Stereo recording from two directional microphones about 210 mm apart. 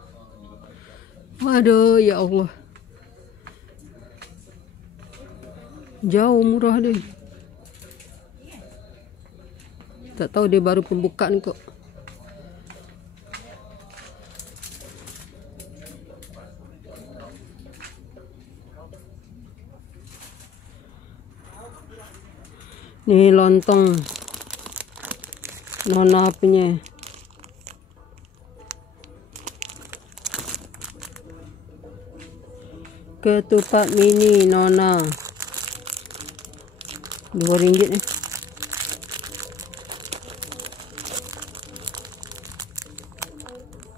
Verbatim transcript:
Waduh, ya Allah. Jauh murah deh. Tak tahu dia baru pembukaan kok. Nih lontong Nona punya. Ketupat mini Nona dua ringgit nih.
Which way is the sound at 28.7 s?
35° right (ahead or behind).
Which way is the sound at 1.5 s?
45° left (ahead or behind).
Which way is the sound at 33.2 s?
35° left (ahead or behind).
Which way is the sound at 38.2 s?
15° right (ahead or behind).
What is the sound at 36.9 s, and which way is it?
Crumpling, 20° right (ahead or behind).